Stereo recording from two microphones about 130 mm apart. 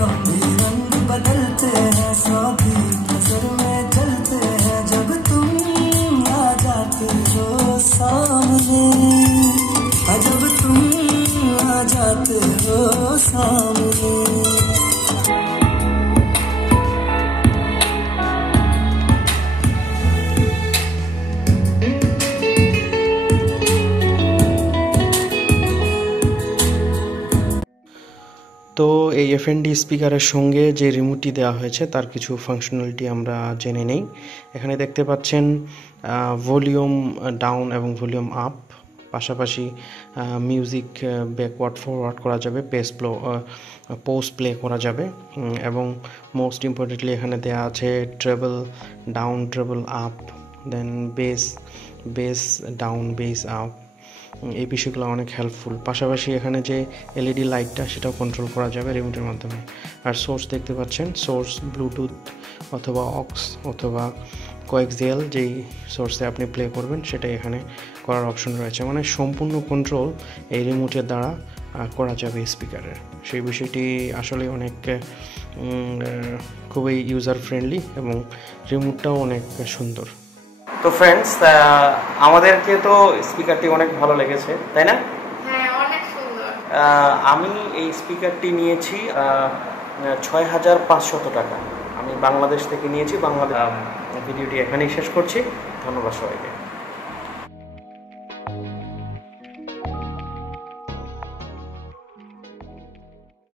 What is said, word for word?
रंग बदलते हैं सौदी नजर में जलते हैं जब तुम आ जाते हो सामने, जब तुम आ जाते हो सामने। তো এই এফএনডি স্পিকারের সঙ্গে যে রিমোটটি দেওয়া হয়েছে তার কিছু ফাংশনালিটি আমরা জেনে নেই। এখানে দেখতে পাচ্ছেন ভলিউম ডাউন এবং ভলিউম আপ, পাশাপাশি মিউজিক ব্যাকওয়ার্ড ফরওয়ার্ড করা যাবে, পেস প্লে পোজ প্লে করা যাবে এবং মোস্ট ইম্পর্টেন্টলি এখানে দেওয়া আছে ট্রেবল ডাউন, ট্রেবল আপ, দেন base base down, base up, এই বিষয়গুলো অনেক হেল্পফুল। পাশাপাশি এখানে যে এলইডি লাইটটা সেটাও কন্ট্রোল করা যাবে রিমোটের মাধ্যমে। আর সোর্স দেখতে পাচ্ছেন, সোর্স ব্লুটুথ অথবা অক্স অথবা কোএক্সিয়াল যেই সোর্সে আপনি প্লে করবেন সেটাই এখানে করার অপশন রয়েছে, মানে সম্পূর্ণ কন্ট্রোল এই রিমোটের দ্বারা করা যাবে স্পিকারের। সেই বিষয়টি আসলে অনেক খুবই ইউজার ফ্রেন্ডলি এবং রিমোটটাও অনেক সুন্দর। তো ফ্রেন্ডস, আমাদেরকে তো স্পিকারটি অনেক ভালো লেগেছে, তাই না? হ্যাঁ, অনেক সুন্দর। আমি এই স্পিকারটি নিয়েছি ছয় হাজার পাঁচশত টাকা, আমি বাংলাদেশ থেকে নিয়েছি। বাংলাদেশ ভিডিওটি এখানেই শেষ করছি, ধন্যবাদ সবাইকে।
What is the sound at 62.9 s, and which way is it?
Speech, centre (ahead or behind).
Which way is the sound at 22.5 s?
30° left (ahead or behind).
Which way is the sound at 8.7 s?
25° left (ahead or behind).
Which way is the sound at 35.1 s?
5° left (ahead or behind).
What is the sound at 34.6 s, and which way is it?
Speech, 5° left (ahead or behind).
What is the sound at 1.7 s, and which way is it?
Music, 45° left (ahead or behind).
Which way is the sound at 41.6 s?
Centre (ahead or behind).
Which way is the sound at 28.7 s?
5° left (ahead or behind).